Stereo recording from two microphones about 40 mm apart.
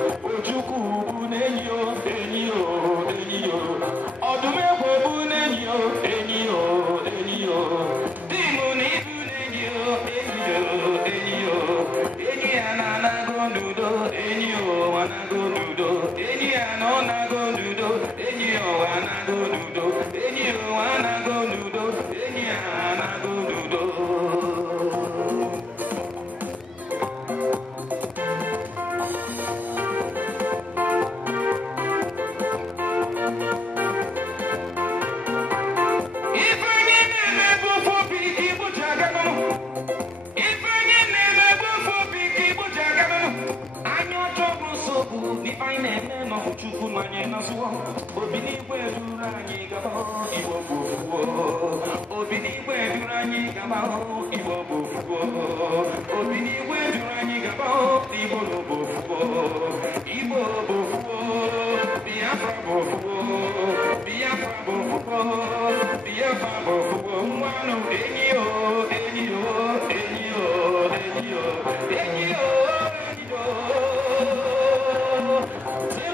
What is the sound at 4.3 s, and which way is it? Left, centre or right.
Music, right.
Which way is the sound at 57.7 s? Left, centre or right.
Right.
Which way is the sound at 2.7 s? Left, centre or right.
Right.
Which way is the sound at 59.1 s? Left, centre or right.
Right.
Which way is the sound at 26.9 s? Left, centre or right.
Right.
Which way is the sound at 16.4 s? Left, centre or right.
Right.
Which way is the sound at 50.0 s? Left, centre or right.
Right.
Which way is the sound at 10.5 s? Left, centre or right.
Right.